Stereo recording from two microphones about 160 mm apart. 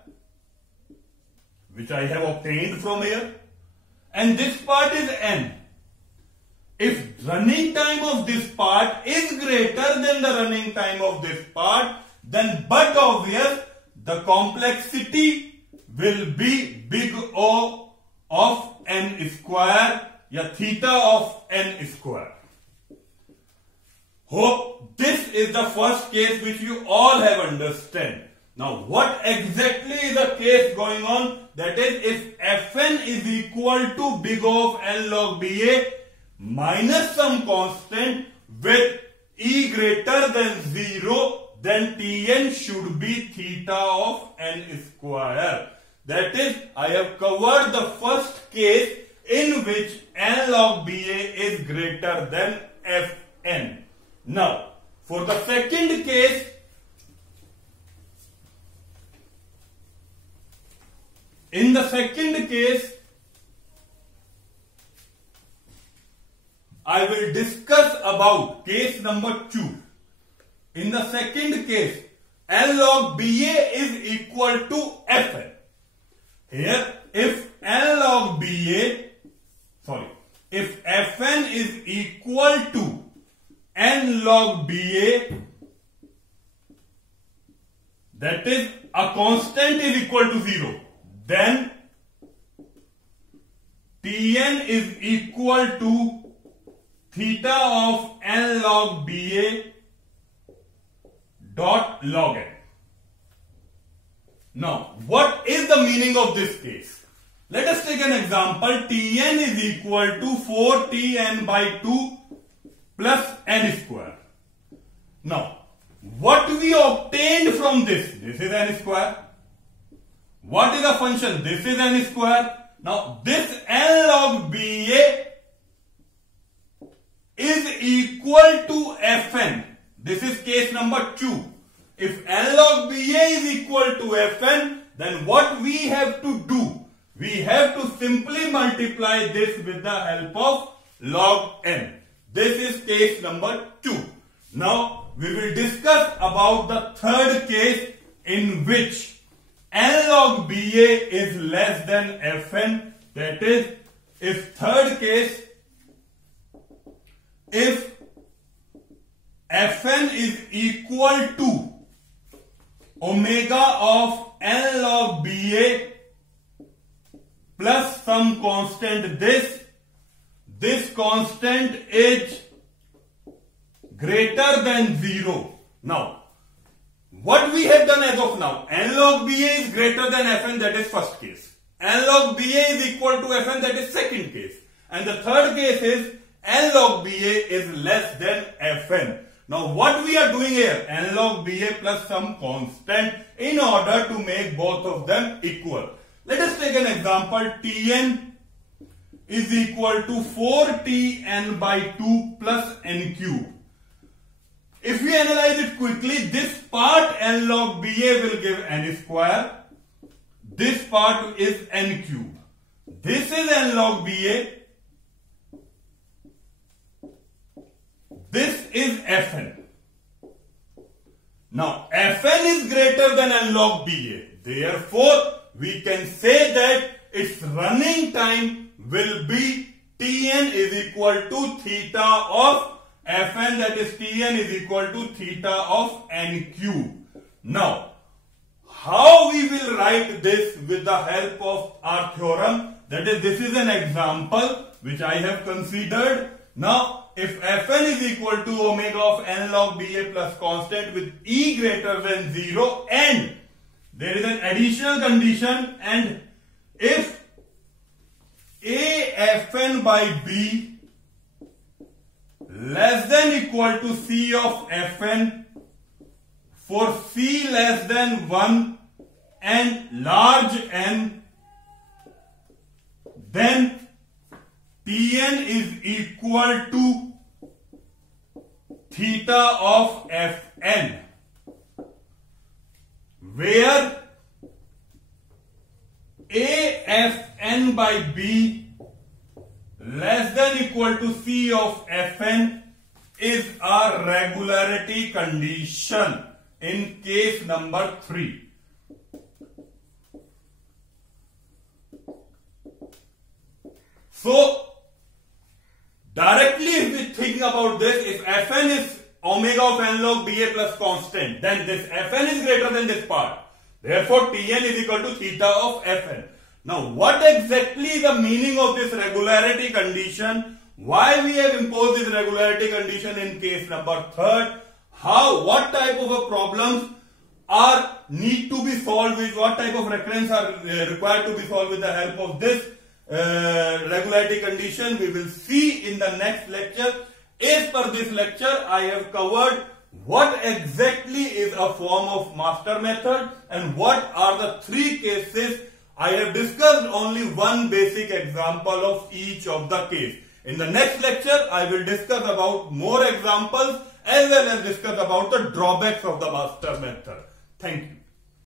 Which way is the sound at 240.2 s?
25° right (ahead or behind).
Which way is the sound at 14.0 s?
10° right (ahead or behind).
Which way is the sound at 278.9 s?
10° right (ahead or behind).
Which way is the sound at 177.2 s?
30° right (ahead or behind).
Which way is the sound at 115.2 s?
5° right (ahead or behind).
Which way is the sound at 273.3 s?
Centre (ahead or behind).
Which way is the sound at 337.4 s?
30° right (ahead or behind).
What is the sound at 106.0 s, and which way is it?
A man's voice, 30° right (ahead or behind).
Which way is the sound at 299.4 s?
10° right (ahead or behind).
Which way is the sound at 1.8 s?
15° right (ahead or behind).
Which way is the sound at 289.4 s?
5° left (ahead or behind).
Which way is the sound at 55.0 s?
25° right (ahead or behind).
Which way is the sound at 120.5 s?
10° right (ahead or behind).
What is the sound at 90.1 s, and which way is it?
Speech, 15° right (ahead or behind).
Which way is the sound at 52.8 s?
20° right (ahead or behind).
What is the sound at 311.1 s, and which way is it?
A man's voice, 15° right (ahead or behind).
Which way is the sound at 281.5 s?
Centre (ahead or behind).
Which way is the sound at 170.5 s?
10° right (ahead or behind).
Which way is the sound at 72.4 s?
25° right (ahead or behind).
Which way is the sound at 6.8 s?
10° right (ahead or behind).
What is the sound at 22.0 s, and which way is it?
Speech, 25° right (ahead or behind).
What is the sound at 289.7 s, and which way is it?
A man's voice, centre (ahead or behind).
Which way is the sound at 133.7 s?
30° right (ahead or behind).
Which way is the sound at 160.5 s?
15° right (ahead or behind).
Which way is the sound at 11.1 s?
30° right (ahead or behind).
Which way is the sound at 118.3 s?
10° right (ahead or behind).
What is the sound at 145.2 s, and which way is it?
Speech, 25° right (ahead or behind).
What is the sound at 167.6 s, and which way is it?
A man's voice, 15° right (ahead or behind).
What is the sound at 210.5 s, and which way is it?
A man's voice, 5° right (ahead or behind).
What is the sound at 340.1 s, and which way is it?
A man's voice, 15° right (ahead or behind).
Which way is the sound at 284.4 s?
5° left (ahead or behind).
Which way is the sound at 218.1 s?
10° right (ahead or behind).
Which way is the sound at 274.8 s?
15° right (ahead or behind).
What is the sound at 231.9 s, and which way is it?
A man's voice, 10° right (ahead or behind).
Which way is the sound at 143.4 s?
20° right (ahead or behind).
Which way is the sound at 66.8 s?
25° right (ahead or behind).